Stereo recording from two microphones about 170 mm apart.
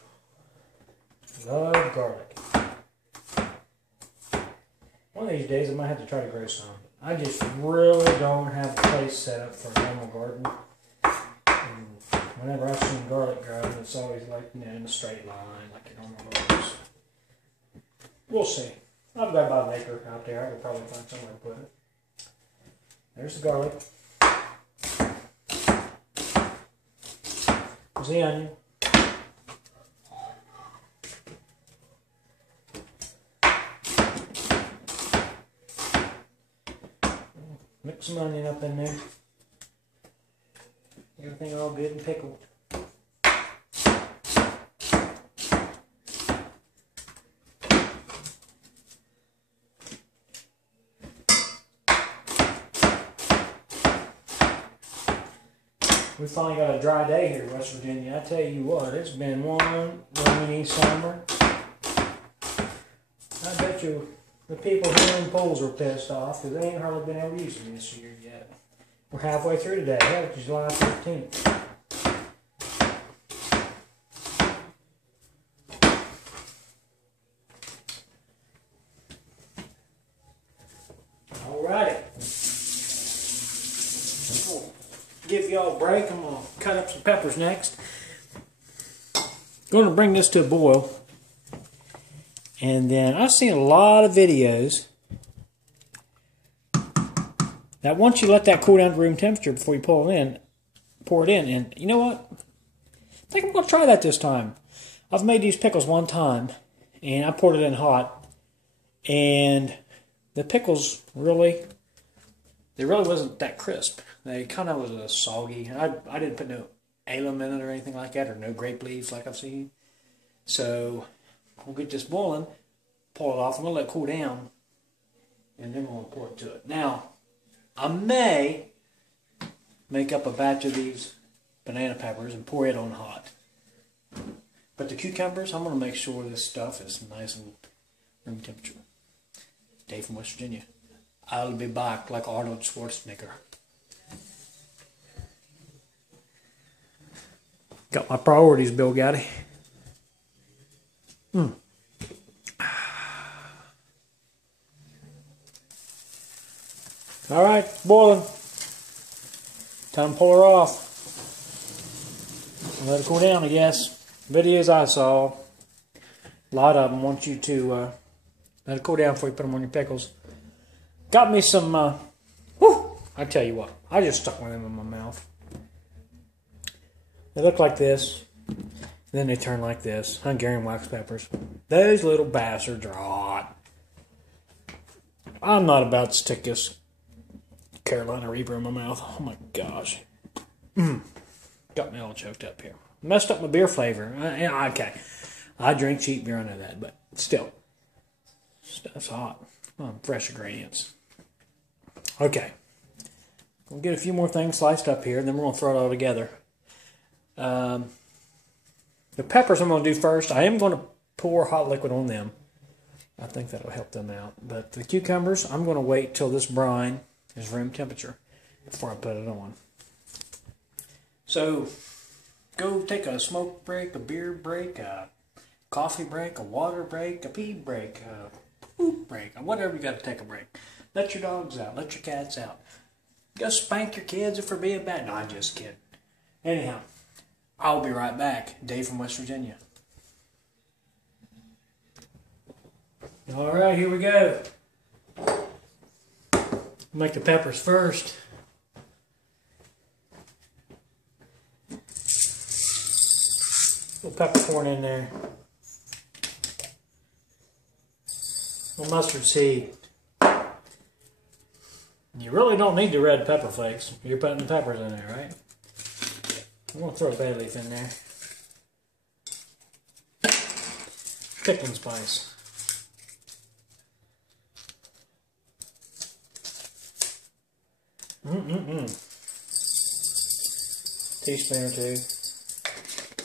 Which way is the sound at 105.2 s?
50° left (ahead or behind).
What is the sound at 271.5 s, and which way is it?
Speech, 25° right (ahead or behind).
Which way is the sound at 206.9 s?
5° left (ahead or behind).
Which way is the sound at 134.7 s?
Centre (ahead or behind).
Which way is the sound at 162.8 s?
30° right (ahead or behind).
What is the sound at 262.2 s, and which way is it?
Speech, 25° right (ahead or behind).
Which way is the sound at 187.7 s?
20° left (ahead or behind).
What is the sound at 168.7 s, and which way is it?
Speech, 10° right (ahead or behind).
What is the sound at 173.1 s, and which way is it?
Speech, centre (ahead or behind).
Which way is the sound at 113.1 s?
10° right (ahead or behind).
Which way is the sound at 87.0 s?
90° left.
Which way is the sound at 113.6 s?
Centre (ahead or behind).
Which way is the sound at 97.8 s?
50° left (ahead or behind).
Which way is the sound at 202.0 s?
10° left (ahead or behind).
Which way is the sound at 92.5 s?
40° left (ahead or behind).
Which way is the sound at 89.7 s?
45° left (ahead or behind).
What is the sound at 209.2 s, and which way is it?
Speech, 15° left (ahead or behind).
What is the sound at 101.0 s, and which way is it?
Speech, 40° left (ahead or behind).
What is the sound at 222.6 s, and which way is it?
Speech, 5° left (ahead or behind).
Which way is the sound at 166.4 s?
15° right (ahead or behind).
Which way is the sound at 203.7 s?
15° left (ahead or behind).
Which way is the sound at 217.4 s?
Centre (ahead or behind).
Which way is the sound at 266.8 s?
25° right (ahead or behind).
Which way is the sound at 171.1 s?
20° right (ahead or behind).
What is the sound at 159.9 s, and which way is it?
A man's voice, 25° right (ahead or behind).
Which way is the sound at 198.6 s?
5° left (ahead or behind).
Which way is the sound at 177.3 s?
25° left (ahead or behind).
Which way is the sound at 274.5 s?
5° right (ahead or behind).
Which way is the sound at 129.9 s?
5° left (ahead or behind).